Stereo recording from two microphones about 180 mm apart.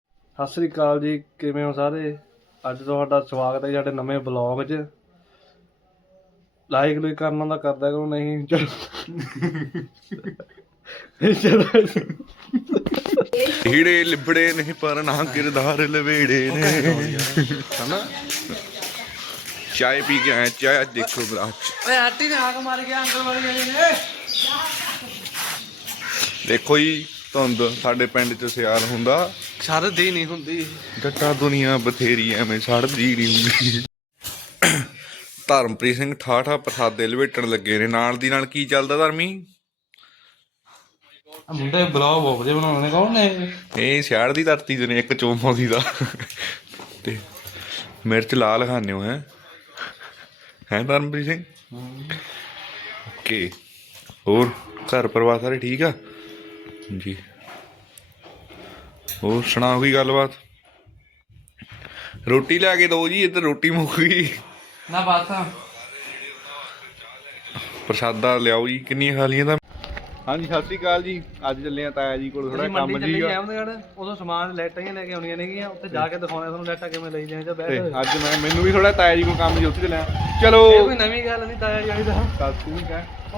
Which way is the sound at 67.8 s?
20° right (ahead or behind).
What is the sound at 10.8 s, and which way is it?
Speech, 10° left (ahead or behind).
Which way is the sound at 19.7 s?
5° left (ahead or behind).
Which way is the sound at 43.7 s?
Centre (ahead or behind).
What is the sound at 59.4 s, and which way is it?
Speech, 15° right (ahead or behind).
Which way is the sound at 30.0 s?
15° right (ahead or behind).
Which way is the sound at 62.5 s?
20° right (ahead or behind).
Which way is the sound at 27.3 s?
20° left (ahead or behind).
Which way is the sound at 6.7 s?
5° left (ahead or behind).